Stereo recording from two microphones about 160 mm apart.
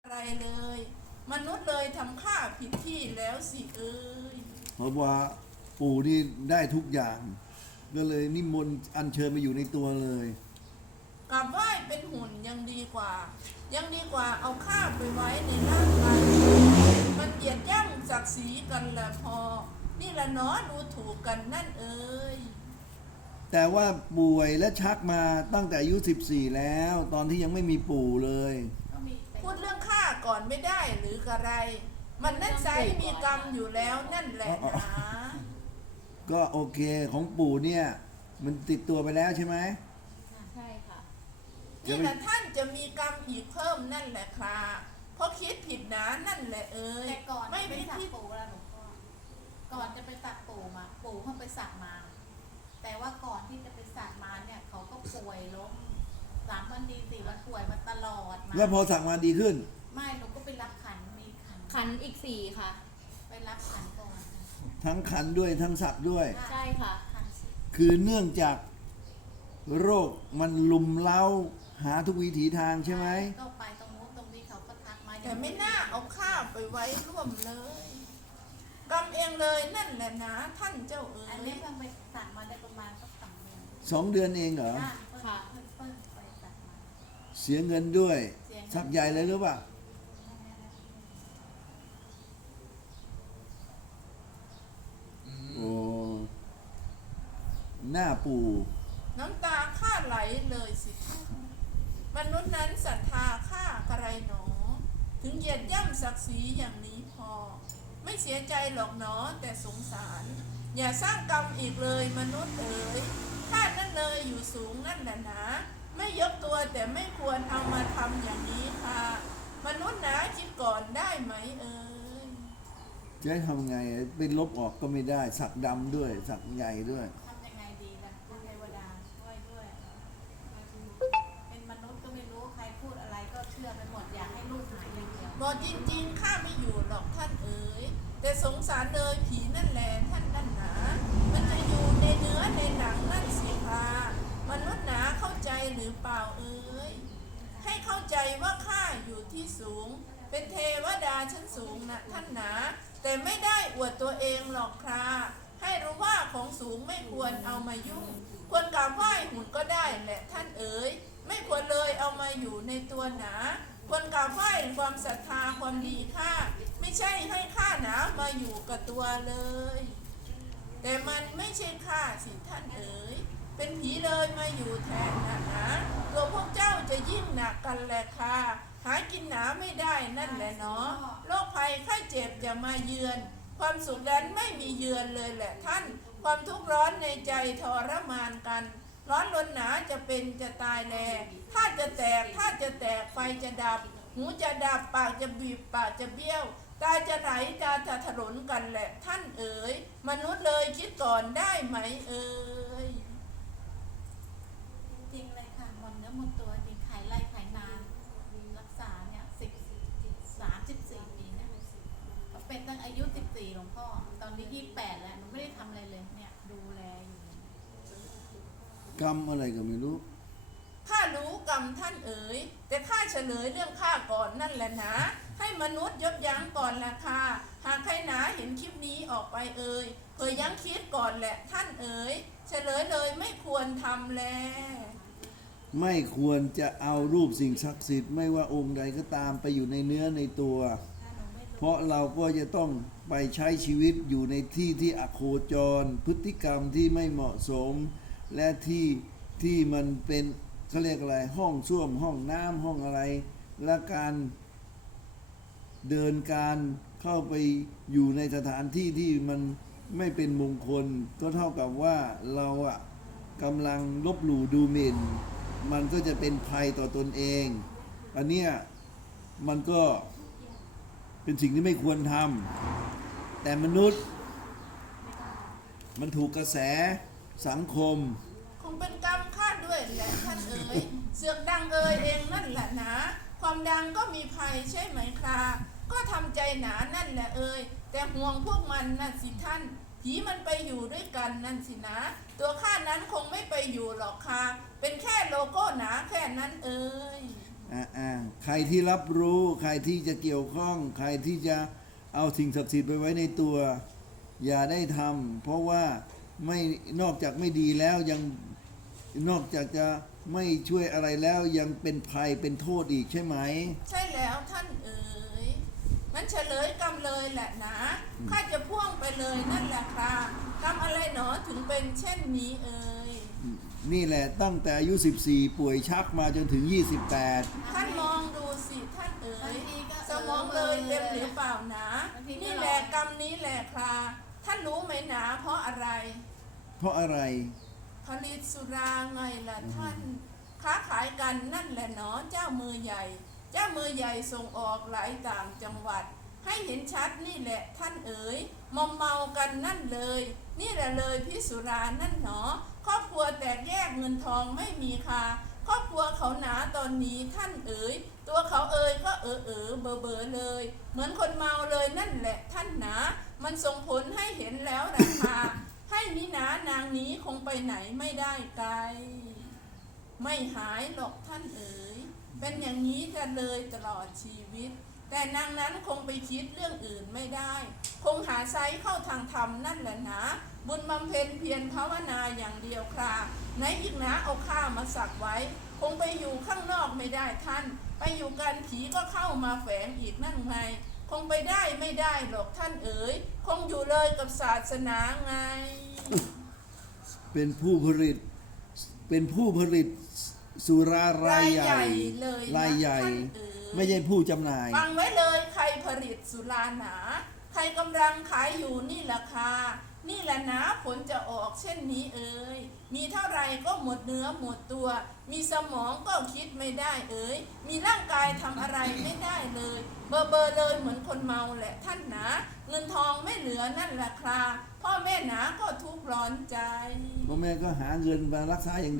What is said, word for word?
อะไรเลยมนุษย์เลยทำข้าผิดที่แล้วสิเอ้ยเพราะว่าปู่นี่ได้ทุกอย่างก็เลยนิมนต์อัญเชิญมาอยู่ในตัวเลยกราบไหว้เป็นหุ่นยังดีกว่ายังดีกว่าเอาข้าไปไว้ในร่างกายมันเหยียดย่ำศักดิ์ศรีกันแหละพอนี่ละเนาะดูถูกกันนั่นเอ้ยแต่ว่าป่วยและชักมาตั้งแต่อายุสิบสี่แล้วตอนที่ยังไม่มีปู่เลยพูดเรื่องข้าก่อนไม่ได้หรืออะไรมันนั่นไซมีกรรมอยู่แล้วนั่นแหละนะก็โอเคของปู่เนี่ยมันติดตัวไปแล้วใช่ไหมใช่ค่ะนี่แหละท่านจะมีกรรมอีกเพิ่มนั่นแหละค่ะเพราะคิดผิดนะนั่นแหละเอ้ยแต่ก่อนไม่ไปสักปู่แล้วหลวงพ่อก่อนจะไปสักปู่มาปู่เขาไปสักมาแต่ว่าก่อนที่จะไปสักมาเนี่ยเขาก็ป่วยล้มสามวันดีสี่วันป่วยมาตลอดแล้วพอสักมาดีขึ้นไม่หนูก็ไปรับขันมีขันขันอีกสี่ค่ะไปรับขันก่อนทั้งขันด้วยทั้งสักด้วยใช่ค่ะคือเนื่องจากโรคมันลุมเล้าหาทุกวิถีทางใช่ไหมก็ไปตรงนู้นตรงนี้เขาก็ทักมาแต่ไม่น่าเอาข้าไปไว้ร่วมเลยกรรมเองเลยนั่นแหละนะท่านเจ้าเอ๋ยอันนี้เพิ่งไปสักมาได้ประมาณสักสองเดือนสองเดือนเองเหรอค่ะเพิ่งไปสักมาเสียเงินด้วยสักใหญ่เลยหรือเปล่าโอ้หน้าปู่น้ำตาข้าไหลเลยสิมนุษย์นั้นศรัทธาข้าอะไรหนอถึงเหยียดย่ำศักดิ์ศรีอย่างนี้พอไม่เสียใจหรอกหนอแต่สงสารอย่าสร้างกรรมอีกเลยมนุษย์เอ๋ยข้านั่นเลยอยู่สูงนั่นแหละนะไม่ยกตัวแต่ไม่ควรเอามาทำอย่างนี้ค่ะมนุษย์นะคิดก่อนได้ไหมเอ๋ยจะทำไงเป็นลบออกก็ไม่ได้สักดำด้วยสักใหญ่ด้วยทำยังไงดีล่ะคุณเทวดาช่วยด้วยเป็นมนุษย์ก็ไม่รู้ใครพูดอะไรก็เชื่อไปหมดอยากให้ลูกหายอย่างเดียวบอกจริงๆข้าไม่อยู่หรอกท่านเอ๋ยแต่สงสารเลยผีนั่นแหละท่านนั่นหนามันจะอยู่ในเนื้อในหนังนั่นสิค่ะมนุษย์หนาเข้าใจหรือเปล่าเอ๋ยให้เข้าใจว่าข้าอยู่ที่สูงเป็นเทวดาชั้นสูงนะท่านหนาแต่ไม่ได้อวดตัวเองหรอกค่ะให้รู้ว่าของสูงไม่ควรเอามายุ่งควรกราบไหว้หุ่นก็ได้แหละท่านเอ๋ยไม่ควรเลยเอามาอยู่ในตัวหนาควรกราบไหว้ความศรัทธาความดีข้าไม่ใช่ให้ข้าหนามาอยู่กับตัวเลยแต่มันไม่ใช่ข้าสิท่านเอ๋ยเป็นผีเลยมาอยู่แทนนะนะตัวพวกเจ้าจะยิ่งหนักกันแหละค่ะหากินหนาไม่ได้นั่นแหละเนาะโรคภัยไข้เจ็บจะมาเยือนความสุขนั้นไม่มีเยือนเลยแหละท่านความทุกข์ร้อนในใจทรมานกันร้อนรนหนาจะเป็นจะตายแน่ถ้าจะแตกถ้าจะแตกไฟจะดับหูจะดับปากจะบีบปากจะเบี้ยวตาจะไหลตาจะถลนกันแหละท่านเอ๋ยมนุษย์เลยคิดก่อนได้ไหมเอ๋ยจริงเลยค่ะหมดเนื้อหมดตัวจริงขายไร่ขายนารักษาเนี่ยสิบสามสิบสี่ปีเนี่ยเขาเป็นตั้งอายุสิบสี่หลวงพ่อตอนนี้ยี่สิบแปดแล้วหนูไม่ได้ทำอะไรเลยเนี่ยดูแลอยู่ กรรมอะไรก็ไม่รู้ข้ารู้กรรมท่านเอ๋ยแต่ข้าเฉลยเรื่องข้าก่อนนั่นแหละนะให้มนุษย์ยกยั้งก่อนละค่ะหากใครหนาเห็นคลิปนี้ออกไปเอ่ยเผยยั้งคิดก่อนแหละท่านเอ๋ยเฉลยเลยไม่ควรทำแลไม่ควรจะเอารูปสิ่งศักดิ์สิทธิ์ไม่ว่าองค์ใดก็ตามไปอยู่ในเนื้อในตัวเพราะเราก็จะต้องไปใช้ชีวิตอยู่ในที่ที่อโคจรพฤติกรรมที่ไม่เหมาะสมและที่ที่มันเป็นเขาเรียกอะไรห้องส้วมห้องน้ำห้องอะไรและการเดินการเข้าไปอยู่ในสถานที่ที่มันไม่เป็นมงคลก็เท่ากับว่าเราอะกำลังลบหลู่ดูหมิ่นมันก็จะเป็นภัยต่อตนเองอันเนี้ยมันก็เป็นสิ่งที่ไม่ควรทำแต่มนุษย์มันถูกกระแสสังคมคงเป็นกรรมคาดด้วยแหละท่านเอ๋ยเสือกดังเอ๋ยเองนั่นแหละนะความดังก็มีภัยใช่ไหมครับก็ทำใจหนานั่นแหละเอ๋ยแต่ห่วงพวกมันนั่นสิท่านผีมันไปอยู่ด้วยกันนั่นสินะตัวข้านั้นคงไม่ไปอยู่หรอกค่ะเป็นแค่โลโก้หนาแค่นั้นเอ๋ยอ่าใครที่รับรู้ใครที่จะเกี่ยวข้องใครที่จะเอาสิ่งศักดิ์สิทธิ์ไปไว้ในตัวอย่าได้ทำเพราะว่าไม่นอกจากไม่ดีแล้วยังนอกจากจะไม่ช่วยอะไรแล้วยังเป็นภัยเป็นโทษอีกใช่ไหมใช่แล้วท่านเอ๋ยงั้นเฉลยกรรมเลยแหละนะข้าจะพ่วงไปเลยนั่นแหละครับกรรมอะไรหนอถึงเป็นเช่นนี้เอ๋ยนี่แหละตั้งแต่อายุสิบสี่ป่วยชักมาจนถึงยี่สิบแปดท่านมองดูสิท่านเอ๋ยสมองเลยเต็มหรือเปล่านะนี่แหละกรรมนี้แหละครับท่านรู้ไหมนะเพราะอะไรเพราะอะไรผลิตสุราไงล่ะท่านค้าขายกันนั่นแหละเนาะเจ้ามือใหญ่เจ้ามือใหญ่ส่งออกหลายต่างจังหวัดให้เห็นชัดนี่แหละท่านเอ๋ยมอมเมากันนั่นเลยนี่แหละเลยพิสุรานั่นเนาะครอบครัวแตกแยกเงินทองไม่มีค่าครอบครัวเขาหนาตอนนี้ท่านเอ๋ยตัวเขาเอ๋ยก็เออเออเบอเบอเลยเหมือนคนเมาเลยนั่นแหละท่านหนามันส่งผลให้เห็นแล้วราคาให้นี้นะนางนี้คงไปไหนไม่ได้ไกลไม่หายหรอกท่านเอ๋ยเป็นอย่างนี้จะเลยตลอดชีวิตแต่นางนั้นคงไปคิดเรื่องอื่นไม่ได้คงหาไซเข้าทางธรรมนั่นแหละนะบุญบำเพ็ญเพียรภาวนาอย่างเดียวครับไหนอีกนะเอาข้ามาสักไว้คงไปอยู่ข้างนอกไม่ได้ท่านไปอยู่กันผีก็เข้ามาแฝงอีกนั่นไงคงไปได้ไม่ได้หรอกท่านเอ๋ยคงอยู่เลยกับศาสนาไงเป็นผู้ผลิตเป็นผู้ผลิตสุรารายใหญ่เลยรายใหญ่ไม่ใช่ผู้จำหน่ายฟังไว้เลยใครผลิตสุราหนาใครกำลังขายอยู่นี่ราคานี่แหละนะผลจะออกเช่นนี้เอ๋ยมีเท่าไรก็หมดเนื้อหมดตัวมีสมองก็คิดไม่ได้เอ๋ยมีร่างกายทำอะไรไม่ได้เลยเบอร์เบอร์เลยเหมือนคนเมาแหละท่านนะเงินทองไม่เหลือนั่นแหละครับพ่อแม่หนาก็ทุกข์ร้อนใจพ่อแม่ก็หาเงินมารักษาอย่าง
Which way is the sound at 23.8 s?
60° left (ahead or behind).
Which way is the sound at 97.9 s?
60° left (ahead or behind).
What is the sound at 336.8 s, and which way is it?
A man's voice, 60° left (ahead or behind).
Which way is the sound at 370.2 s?
20° right (ahead or behind).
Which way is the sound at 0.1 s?
20° right (ahead or behind).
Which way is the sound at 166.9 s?
20° right (ahead or behind).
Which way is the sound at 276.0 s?
65° left (ahead or behind).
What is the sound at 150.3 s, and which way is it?
A woman's voice, 20° right (ahead or behind).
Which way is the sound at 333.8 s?
20° right (ahead or behind).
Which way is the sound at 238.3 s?
60° left (ahead or behind).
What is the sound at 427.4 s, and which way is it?
A man's voice, 60° left (ahead or behind).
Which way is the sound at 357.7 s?
20° right (ahead or behind).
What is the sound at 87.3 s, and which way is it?
A man's voice, 65° left (ahead or behind).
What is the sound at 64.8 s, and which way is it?
A man's voice, 60° left (ahead or behind).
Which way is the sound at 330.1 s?
20° right (ahead or behind).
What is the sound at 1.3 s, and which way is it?
A woman's voice, 20° right (ahead or behind).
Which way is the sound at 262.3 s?
60° left (ahead or behind).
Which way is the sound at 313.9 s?
20° right (ahead or behind).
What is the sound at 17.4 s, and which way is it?
A woman's voice, 20° right (ahead or behind).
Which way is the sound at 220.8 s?
20° right (ahead or behind).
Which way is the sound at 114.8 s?
20° right (ahead or behind).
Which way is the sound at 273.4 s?
60° left (ahead or behind).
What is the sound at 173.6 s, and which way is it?
A woman's voice, 20° right (ahead or behind).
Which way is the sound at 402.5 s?
60° left (ahead or behind).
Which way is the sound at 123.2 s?
60° left (ahead or behind).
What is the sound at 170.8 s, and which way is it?
A woman's voice, 25° right (ahead or behind).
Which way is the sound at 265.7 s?
60° left (ahead or behind).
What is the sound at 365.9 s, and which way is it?
A woman's voice, 20° right (ahead or behind).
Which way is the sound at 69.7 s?
60° left (ahead or behind).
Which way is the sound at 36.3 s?
60° left (ahead or behind).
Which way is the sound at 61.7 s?
35° left (ahead or behind).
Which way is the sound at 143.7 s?
20° right (ahead or behind).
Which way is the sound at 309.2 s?
60° left (ahead or behind).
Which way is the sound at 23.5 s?
60° left (ahead or behind).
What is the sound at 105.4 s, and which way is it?
A woman's voice, 20° right (ahead or behind).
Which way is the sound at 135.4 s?
20° right (ahead or behind).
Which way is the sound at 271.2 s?
60° left (ahead or behind).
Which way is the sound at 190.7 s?
20° right (ahead or behind).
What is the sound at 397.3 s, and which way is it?
A man's voice, 60° left (ahead or behind).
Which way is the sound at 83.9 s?
65° left (ahead or behind).